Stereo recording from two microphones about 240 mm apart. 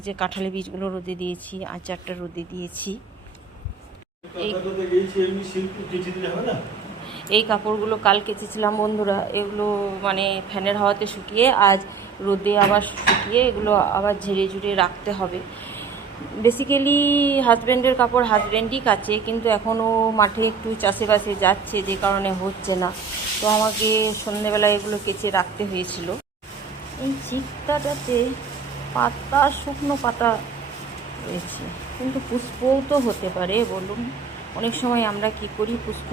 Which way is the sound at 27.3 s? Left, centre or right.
Centre.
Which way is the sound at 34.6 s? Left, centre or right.
Centre.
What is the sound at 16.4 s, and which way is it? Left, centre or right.
A woman's voice, centre.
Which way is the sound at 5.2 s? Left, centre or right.
Centre.